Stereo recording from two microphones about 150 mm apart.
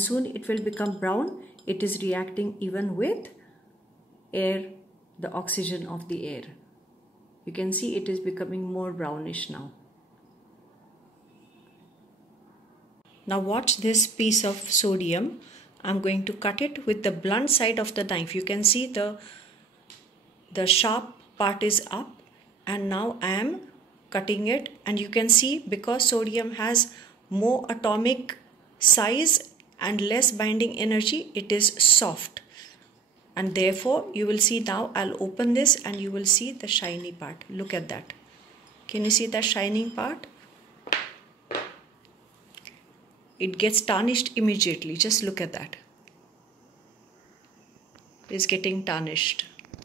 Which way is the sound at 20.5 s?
40° left (ahead or behind).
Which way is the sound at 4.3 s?
10° left (ahead or behind).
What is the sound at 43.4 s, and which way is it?
Speech, 40° left (ahead or behind).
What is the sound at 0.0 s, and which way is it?
Speech, 10° left (ahead or behind).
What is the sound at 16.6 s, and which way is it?
A woman's voice, 40° left (ahead or behind).